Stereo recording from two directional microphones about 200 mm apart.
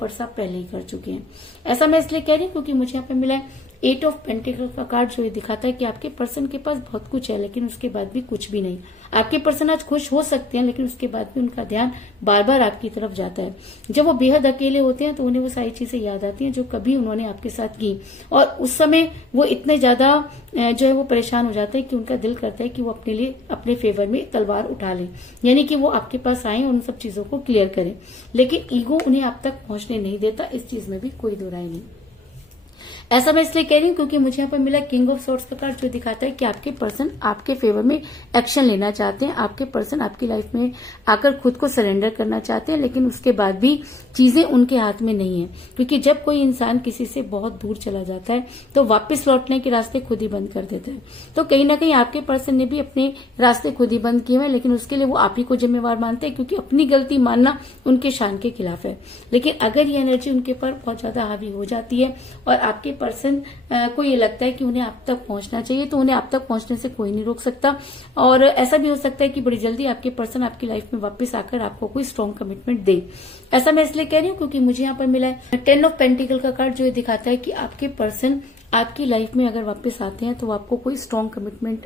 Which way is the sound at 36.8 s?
20° left (ahead or behind).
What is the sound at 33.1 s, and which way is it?
A woman's voice, 25° left (ahead or behind).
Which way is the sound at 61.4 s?
35° left (ahead or behind).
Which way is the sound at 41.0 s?
15° left (ahead or behind).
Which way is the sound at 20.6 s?
35° left (ahead or behind).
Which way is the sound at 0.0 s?
25° left (ahead or behind).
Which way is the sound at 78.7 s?
30° left (ahead or behind).